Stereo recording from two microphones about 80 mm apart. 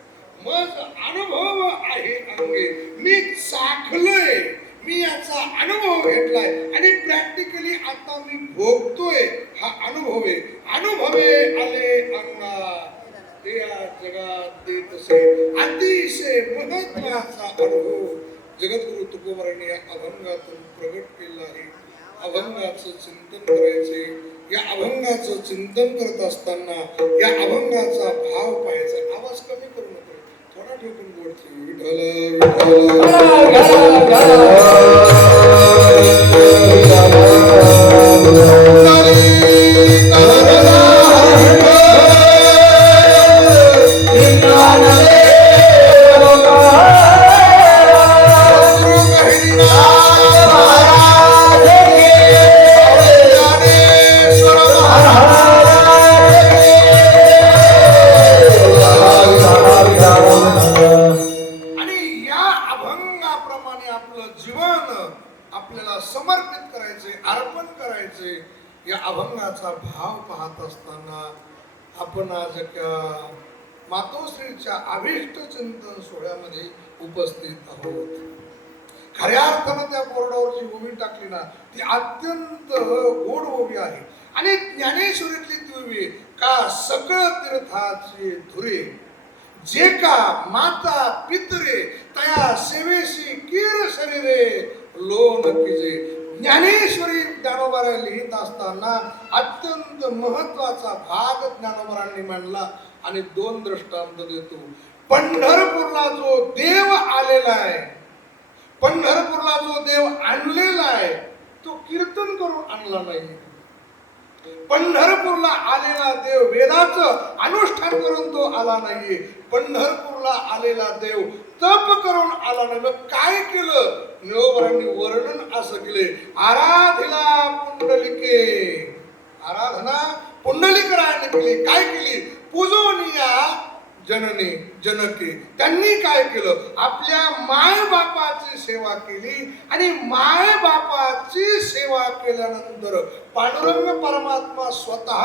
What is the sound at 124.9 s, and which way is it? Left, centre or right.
A man's voice, right.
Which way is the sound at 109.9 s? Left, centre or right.
Right.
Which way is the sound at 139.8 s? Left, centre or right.
Right.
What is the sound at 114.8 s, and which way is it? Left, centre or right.
A man's voice, right.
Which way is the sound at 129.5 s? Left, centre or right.
Right.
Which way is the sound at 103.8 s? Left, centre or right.
Right.